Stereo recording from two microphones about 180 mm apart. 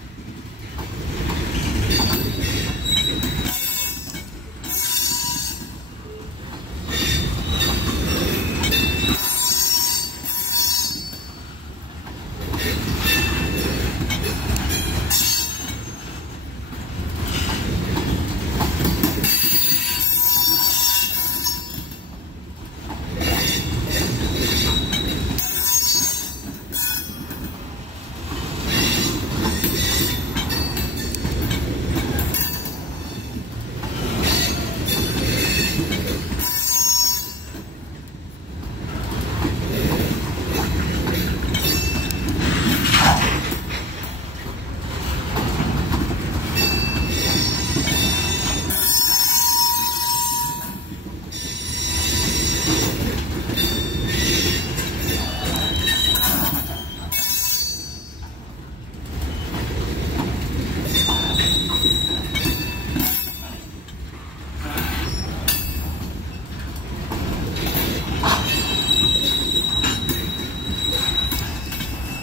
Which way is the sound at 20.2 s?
20° left (ahead or behind).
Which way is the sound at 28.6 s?
75° right (ahead or behind).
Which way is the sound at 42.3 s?
90° left.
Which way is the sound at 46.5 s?
75° right (ahead or behind).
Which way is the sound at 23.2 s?
75° right (ahead or behind).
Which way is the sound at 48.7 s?
15° left (ahead or behind).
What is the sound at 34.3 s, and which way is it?
Train, 75° right (ahead or behind).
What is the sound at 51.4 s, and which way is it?
Train, 80° right.